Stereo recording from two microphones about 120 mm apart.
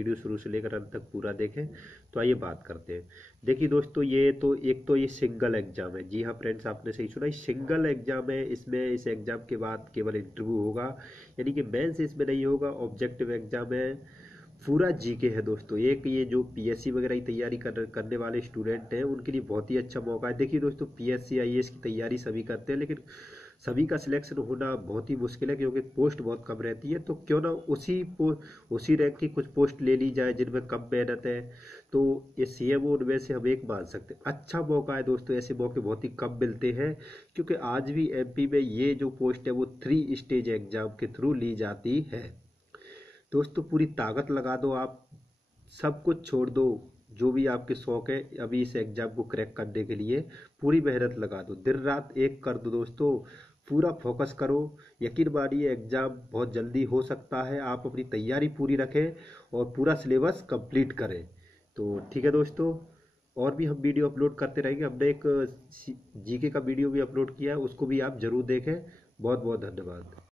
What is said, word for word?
Video शुरू से लेकर अंत तक पूरा देखें। तो आइए बात करते हैं। देखिए दोस्तों, ये तो एक तो ये सिंगल एग्जाम है। जी हाँ फ्रेंड्स, आपने सही सुना, सिंगल एग्जाम है। इसमें इस एग्जाम के बाद केवल इंटरव्यू होगा, यानी कि मेंस इसमें नहीं होगा। ऑब्जेक्टिव एग्जाम है, पूरा जीके है दोस्तों। एक ये जो पीएससी वगैरह की तैयारी कर, करने वाले स्टूडेंट हैं उनके लिए बहुत ही अच्छा मौका है। देखिए दोस्तों, पीएससी आईएएस की तैयारी सभी करते हैं, लेकिन सभी का सिलेक्शन होना बहुत ही मुश्किल है क्योंकि पोस्ट बहुत कम रहती है। तो क्यों ना उसी उसी रैंक की कुछ पोस्ट ले ली जाए जिनमें कम मेहनत है। तो ये सीएमओ उनमें से हम एक मान सकते हैं। अच्छा मौका है दोस्तों, ऐसे मौके बहुत ही कम मिलते हैं क्योंकि आज भी एमपी में ये जो पोस्ट है वो थ्री स्टेज एग्जाम के थ्रू ली जाती है। दोस्तों पूरी ताकत लगा दो, आप सब कुछ छोड़ दो, जो भी आपके शौक है अभी इस एग्जाम को क्रैक करने के लिए पूरी मेहनत लगा दो, दिन रात एक कर दो दोस्तों, पूरा फोकस करो। यकीन मानिए एग्जाम बहुत जल्दी हो सकता है। आप अपनी तैयारी पूरी रखें और पूरा सिलेबस कंप्लीट करें। तो ठीक है दोस्तों, और भी हम वीडियो अपलोड करते रहेंगे। हमने एक जीके का वीडियो भी अपलोड किया है, उसको भी आप जरूर देखें। बहुत बहुत धन्यवाद।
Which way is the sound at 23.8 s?
Centre (ahead or behind).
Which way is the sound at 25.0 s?
10° left (ahead or behind).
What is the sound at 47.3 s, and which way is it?
Speech, 10° left (ahead or behind).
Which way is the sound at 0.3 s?
5° right (ahead or behind).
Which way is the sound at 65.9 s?
15° left (ahead or behind).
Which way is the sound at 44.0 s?
10° left (ahead or behind).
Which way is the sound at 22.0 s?
5° left (ahead or behind).